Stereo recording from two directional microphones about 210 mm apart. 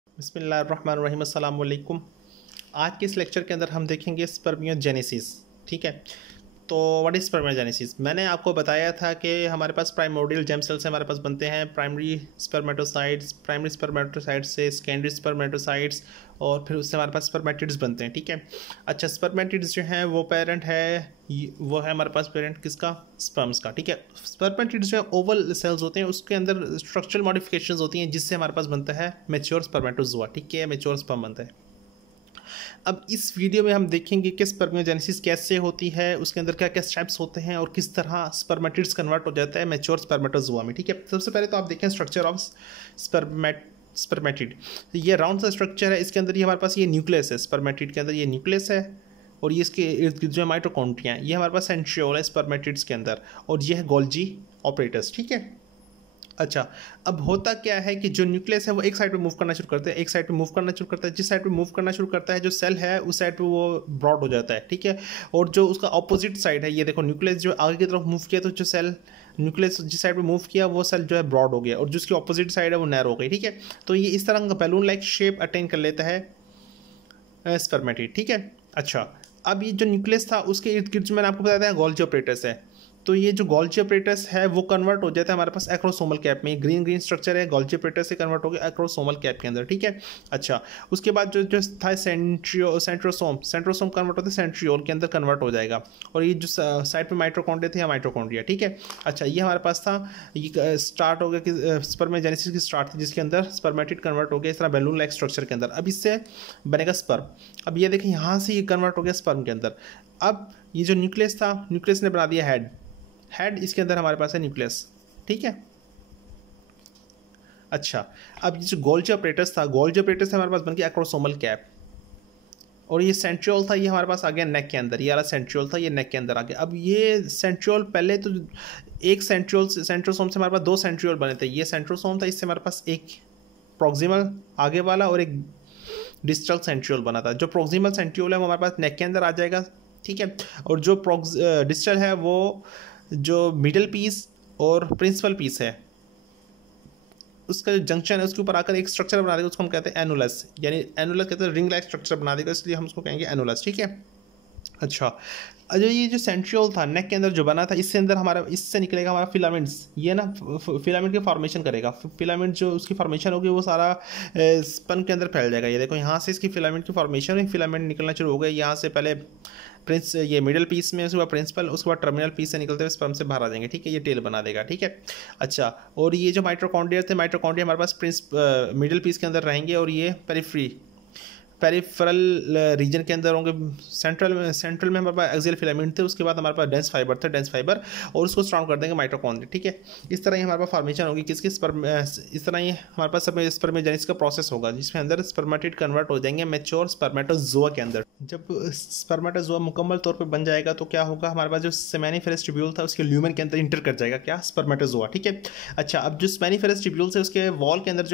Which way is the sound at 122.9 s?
40° right (ahead or behind).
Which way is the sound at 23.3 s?
40° right (ahead or behind).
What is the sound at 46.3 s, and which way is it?
Speech, 45° right (ahead or behind).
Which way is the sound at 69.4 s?
45° right (ahead or behind).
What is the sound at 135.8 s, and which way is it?
Sniff, 45° right (ahead or behind).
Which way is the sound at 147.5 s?
45° right (ahead or behind).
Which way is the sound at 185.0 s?
45° right (ahead or behind).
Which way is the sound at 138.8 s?
45° right (ahead or behind).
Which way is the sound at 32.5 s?
45° right (ahead or behind).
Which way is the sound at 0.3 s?
40° right (ahead or behind).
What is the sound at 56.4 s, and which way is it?
Speech, 45° right (ahead or behind).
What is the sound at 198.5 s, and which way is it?
A man's voice, 35° left (ahead or behind).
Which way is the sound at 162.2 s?
35° right (ahead or behind).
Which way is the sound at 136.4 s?
45° right (ahead or behind).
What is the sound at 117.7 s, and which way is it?
A man's voice, 45° right (ahead or behind).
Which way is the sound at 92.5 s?
40° right (ahead or behind).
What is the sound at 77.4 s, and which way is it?
Speech, 45° right (ahead or behind).